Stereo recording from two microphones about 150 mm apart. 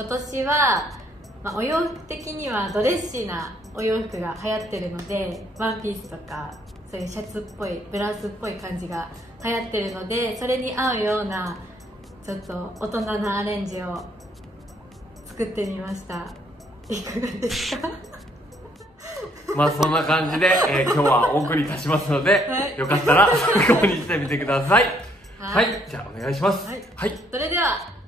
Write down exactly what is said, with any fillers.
今年は、まあ、お洋服的にはドレッシーなお洋服が流行ってるので、ワンピースとかそういうシャツっぽいブラウスっぽい感じが流行ってるので、それに合うようなちょっと大人なアレンジを作ってみました。いかがですか？まあそんな感じで、えー、今日はお送りいたしますので、はい、よかったら参考にしてみてください。はい、はい、じゃあお願いします。はい、はい、それでは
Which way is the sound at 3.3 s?
20° right (ahead or behind).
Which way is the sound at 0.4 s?
20° right (ahead or behind).